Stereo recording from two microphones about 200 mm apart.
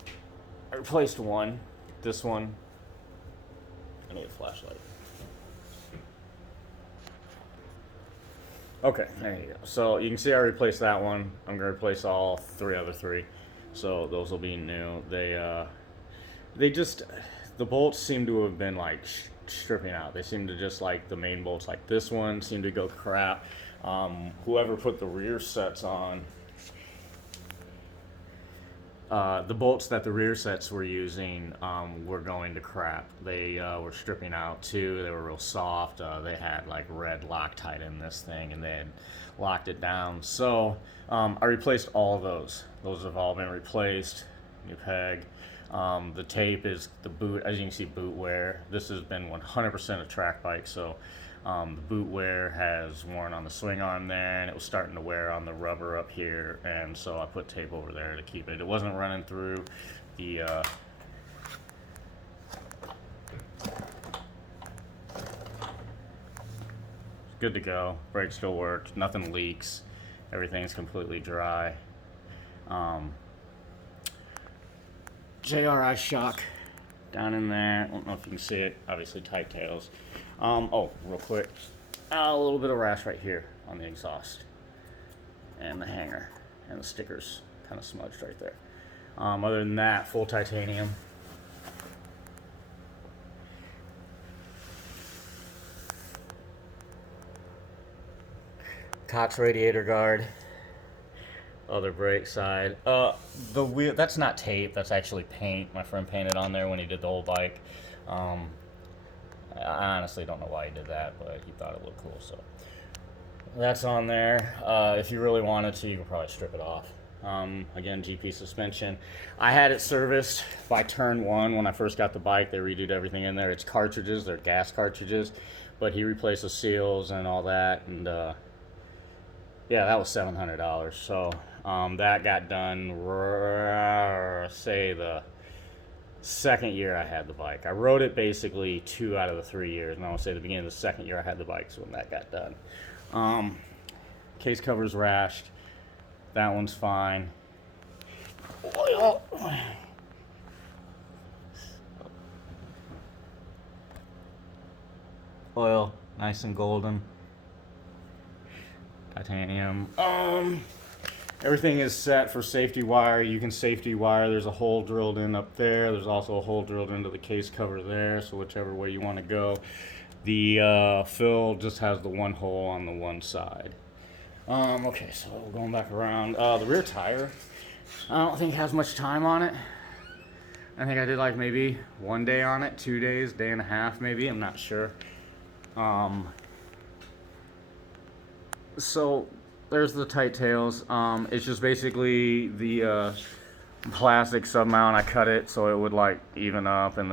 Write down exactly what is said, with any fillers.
I replaced one. This one. I need a flashlight. Okay, there you go. So you can see I replaced that one. I'm gonna replace all three other three. So those will be new. They uh, they just the bolts seem to have been like sh stripping out. They seem to just like the main bolts. Like this one seemed to go crap. Um, whoever put the rear sets on, uh, the bolts that the rear sets were using um, were going to crap. They uh, were stripping out too. They were real soft. Uh, they had like red Loctite in this thing, and they had locked it down. So um, I replaced all of those. Those have all been replaced. New peg. Um, the tape is the boot. As you can see, boot wear. This has been one hundred percent a track bike, so um, the boot wear has worn on the swing arm there, and it was starting to wear on the rubber up here, and so I put tape over there to keep it. It wasn't running through the uh, good to go. Brake still worked. Nothing leaks. Everything's completely dry. Um, J R I shock down in there. I don't know if you can see it. Obviously tight tails. Um, oh, real quick. Uh, a little bit of rash right here on the exhaust. And the hanger. And the stickers kind of smudged right there. Um, other than that, full titanium. Cox radiator guard. Other brake side. Uh, the wheel, that's not tape, that's actually paint. My friend painted on there when he did the whole bike. Um, I honestly don't know why he did that, but he thought it looked cool, so. That's on there. Uh, if you really wanted to, you could probably strip it off. Um, again, G P suspension. I had it serviced by Turn One when I first got the bike. They redid everything in there. It's cartridges, they're gas cartridges, but he replaced the seals and all that, and uh, yeah, that was seven hundred dollars. So um, that got done, say, the second year I had the bike. I rode it basically two out of the three years, and I would say the beginning of the second year I had the bike is when that got done. Um, case cover's rashed. That one's fine. Oil. Oil, nice and golden. Titanium. Um, everything is set for safety wire. You can safety wire. There's a hole drilled in up there. There's also a hole drilled into the case cover there, so whichever way you want to go. The uh, fill just has the one hole on the one side. Um, okay, so going back around. Uh, the rear tire, I don't think it has much time on it. I think I did like maybe one day on it, two days, day and a half maybe, I'm not sure. Um, so there's the tight tails. Um, it's just basically the uh, plastic sub mount. I cut it so it would like even up, and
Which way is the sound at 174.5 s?
40° left (ahead or behind).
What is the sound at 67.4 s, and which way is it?
Speech, 20° left (ahead or behind).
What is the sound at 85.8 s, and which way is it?
Speech, 30° left (ahead or behind).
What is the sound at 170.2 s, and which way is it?
Speech, 45° left (ahead or behind).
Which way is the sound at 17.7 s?
30° left (ahead or behind).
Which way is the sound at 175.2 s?
40° left (ahead or behind).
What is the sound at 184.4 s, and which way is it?
Speech, 30° left (ahead or behind).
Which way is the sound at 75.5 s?
25° left (ahead or behind).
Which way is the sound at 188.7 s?
10° left (ahead or behind).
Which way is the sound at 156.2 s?
20° left (ahead or behind).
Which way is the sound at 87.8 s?
10° left (ahead or behind).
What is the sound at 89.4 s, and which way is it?
Speech, 25° left (ahead or behind).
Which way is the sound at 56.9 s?
35° left (ahead or behind).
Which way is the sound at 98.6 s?
20° left (ahead or behind).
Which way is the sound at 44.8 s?
25° left (ahead or behind).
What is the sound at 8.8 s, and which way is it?
Speech, 25° left (ahead or behind).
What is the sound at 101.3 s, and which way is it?
Speech, 15° left (ahead or behind).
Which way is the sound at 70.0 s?
25° left (ahead or behind).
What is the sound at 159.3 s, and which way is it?
Speech, 30° left (ahead or behind).